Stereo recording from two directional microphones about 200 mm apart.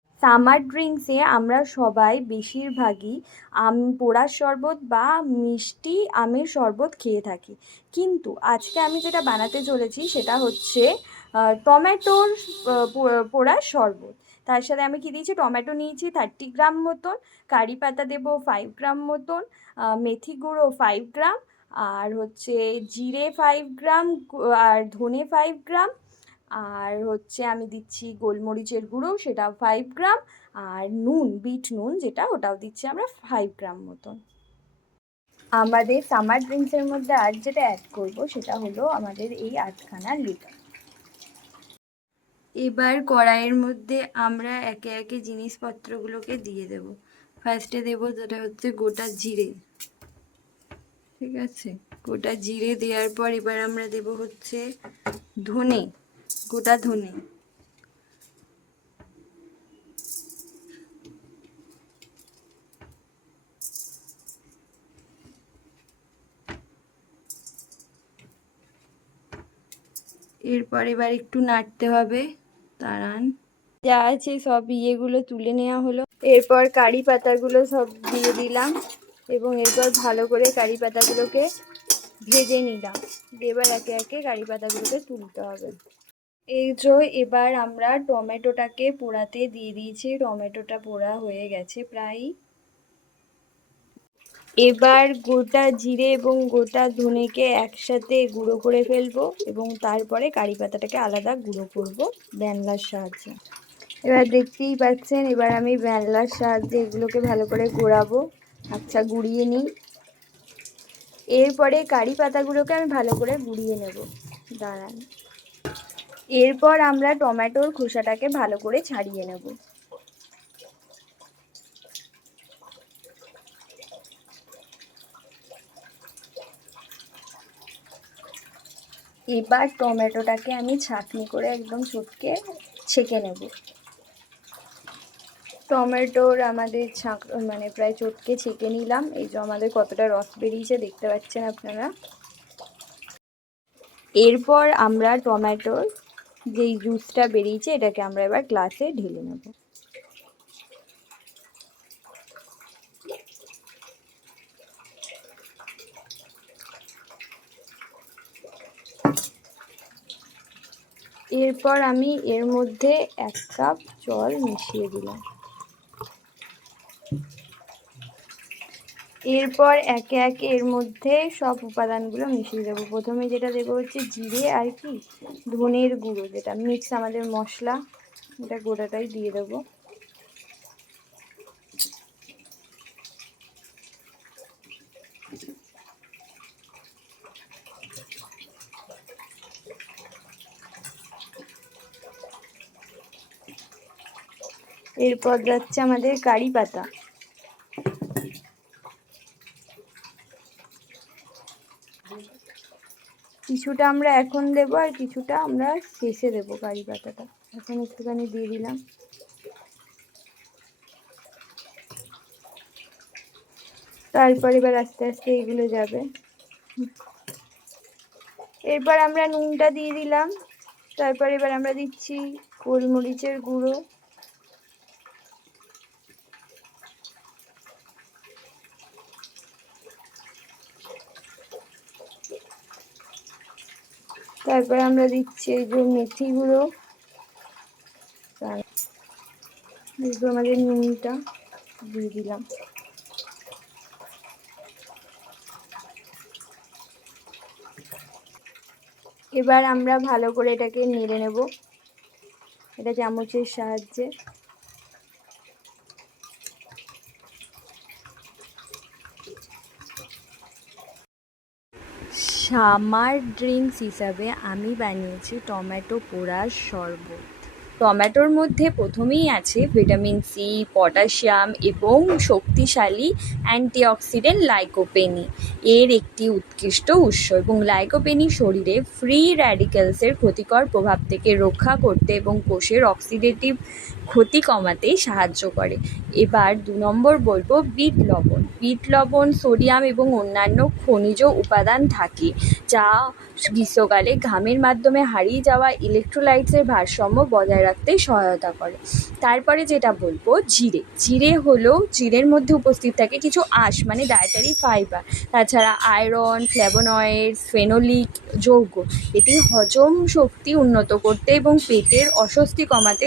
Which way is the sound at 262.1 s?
15° left (ahead or behind).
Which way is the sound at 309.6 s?
20° right (ahead or behind).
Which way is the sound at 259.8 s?
20° right (ahead or behind).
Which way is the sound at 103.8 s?
15° left (ahead or behind).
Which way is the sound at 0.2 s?
20° left (ahead or behind).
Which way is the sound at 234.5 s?
10° right (ahead or behind).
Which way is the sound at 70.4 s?
55° left (ahead or behind).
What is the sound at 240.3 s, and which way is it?
Speech, 15° left (ahead or behind).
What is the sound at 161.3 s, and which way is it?
Speech, 20° left (ahead or behind).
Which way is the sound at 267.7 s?
20° right (ahead or behind).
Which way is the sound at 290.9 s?
20° right (ahead or behind).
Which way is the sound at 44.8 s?
60° left (ahead or behind).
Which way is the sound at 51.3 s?
55° left (ahead or behind).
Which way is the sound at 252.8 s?
10° left (ahead or behind).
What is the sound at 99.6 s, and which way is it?
Speech, 30° left (ahead or behind).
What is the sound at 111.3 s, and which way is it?
Speech, 15° left (ahead or behind).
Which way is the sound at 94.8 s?
35° left (ahead or behind).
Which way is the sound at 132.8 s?
15° left (ahead or behind).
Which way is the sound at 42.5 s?
60° left (ahead or behind).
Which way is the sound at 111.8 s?
15° left (ahead or behind).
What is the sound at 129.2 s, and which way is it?
Speech, 15° left (ahead or behind).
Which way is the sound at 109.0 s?
15° left (ahead or behind).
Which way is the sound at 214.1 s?
10° left (ahead or behind).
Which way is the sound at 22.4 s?
25° left (ahead or behind).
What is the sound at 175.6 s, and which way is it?
Speech, 5° left (ahead or behind).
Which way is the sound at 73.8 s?
25° left (ahead or behind).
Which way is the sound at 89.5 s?
35° left (ahead or behind).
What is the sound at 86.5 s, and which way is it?
Speech, 40° left (ahead or behind).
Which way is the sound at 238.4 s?
5° left (ahead or behind).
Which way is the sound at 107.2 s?
5° left (ahead or behind).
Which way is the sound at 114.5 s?
5° left (ahead or behind).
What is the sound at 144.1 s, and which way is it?
Speech, 25° left (ahead or behind).